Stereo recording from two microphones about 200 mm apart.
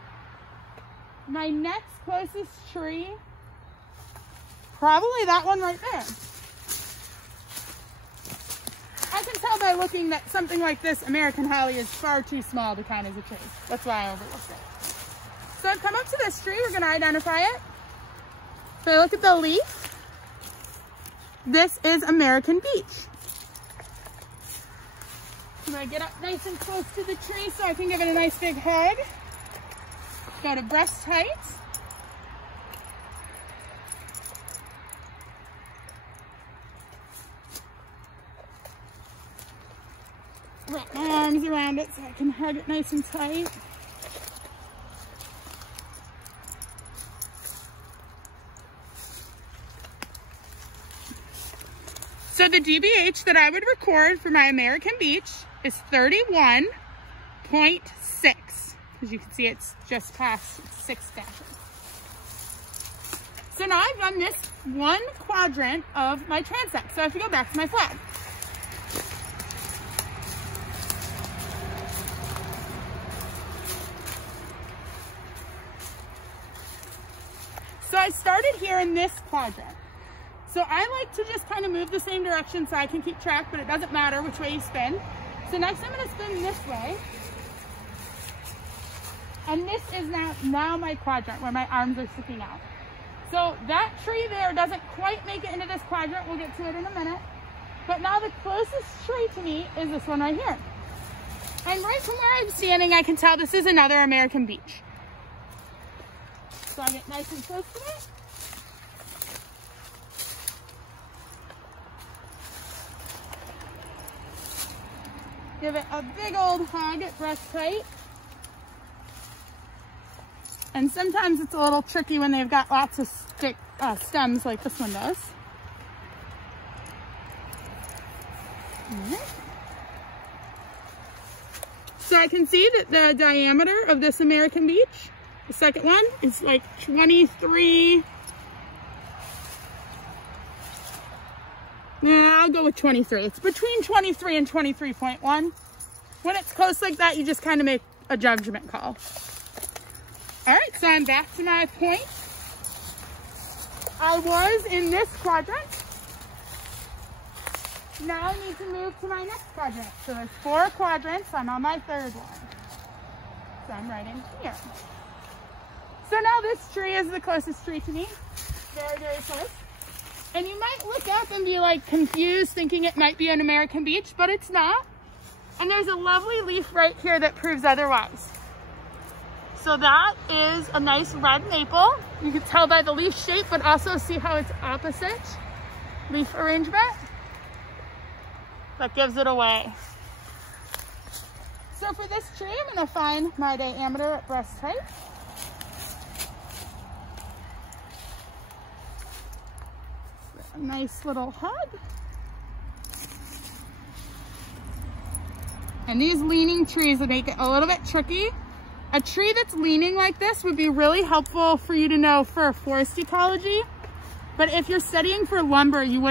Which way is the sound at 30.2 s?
50° right (ahead or behind).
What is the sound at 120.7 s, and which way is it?
Speech, centre (ahead or behind).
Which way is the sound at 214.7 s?
10° right (ahead or behind).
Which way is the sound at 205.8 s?
20° right (ahead or behind).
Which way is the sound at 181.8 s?
25° right (ahead or behind).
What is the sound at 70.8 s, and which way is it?
Horse, centre (ahead or behind).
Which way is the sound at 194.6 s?
15° right (ahead or behind).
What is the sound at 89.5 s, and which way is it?
A woman's voice, 15° right (ahead or behind).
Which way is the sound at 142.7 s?
25° left (ahead or behind).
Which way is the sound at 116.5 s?
15° right (ahead or behind).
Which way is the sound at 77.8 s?
10° right (ahead or behind).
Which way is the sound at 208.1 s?
50° right (ahead or behind).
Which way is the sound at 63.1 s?
10° right (ahead or behind).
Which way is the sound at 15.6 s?
15° left (ahead or behind).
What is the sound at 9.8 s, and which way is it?
Speech, 15° right (ahead or behind).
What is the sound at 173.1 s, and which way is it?
A woman's voice, 60° right (ahead or behind).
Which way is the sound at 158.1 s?
10° right (ahead or behind).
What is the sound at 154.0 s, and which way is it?
Speech, 25° right (ahead or behind).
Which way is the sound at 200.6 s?
15° right (ahead or behind).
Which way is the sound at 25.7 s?
Centre (ahead or behind).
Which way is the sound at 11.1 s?
10° right (ahead or behind).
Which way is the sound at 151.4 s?
50° right (ahead or behind).